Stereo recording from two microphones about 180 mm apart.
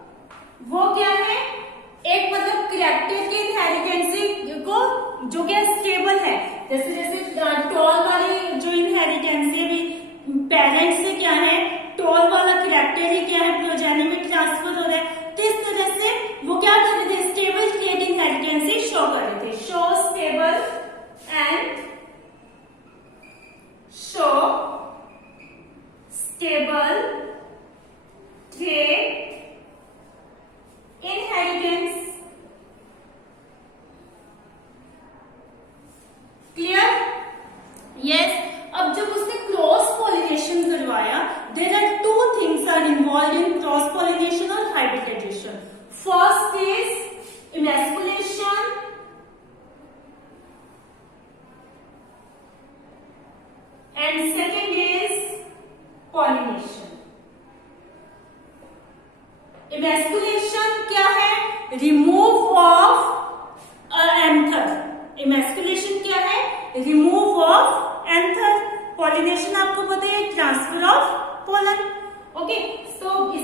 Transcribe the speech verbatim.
वो क्या है, एक मतलब करेक्टर की इनहेरिटेंसी को जो कि स्टेबल है, जैसे जैसे टॉल वाली जो इनहेरिटेंसी भी पेरेंट्स से क्या है, टॉल वाला करेक्टर ही क्या है प्रोजेनी में ट्रांसफर हो रहा है। तो इस तरह से वो क्या कर रहे थे, स्टेबल ट्रेट इनहेरिटेंसी शो कर रहे थे। Show stable and show stable trait inheritance. Clear? Yes. अब जब उसने क्रॉस पॉलिनेशन करवाया, there are two things are involved in cross pollination और hybridization. First is emasculation. And second is pollination. Emasculation क्या है, रिमूव ऑफ एंथर। इमेस्कुलेशन क्या है, remove of anther. Pollination आपको पता है transfer of pollen. Okay, so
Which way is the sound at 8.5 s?
25° right (ahead or behind).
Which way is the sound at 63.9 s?
30° right (ahead or behind).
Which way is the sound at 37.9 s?
5° left (ahead or behind).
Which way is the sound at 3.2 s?
15° left (ahead or behind).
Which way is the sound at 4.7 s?
Centre (ahead or behind).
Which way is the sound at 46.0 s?
5° right (ahead or behind).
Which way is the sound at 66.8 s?
15° right (ahead or behind).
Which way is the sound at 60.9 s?
15° left (ahead or behind).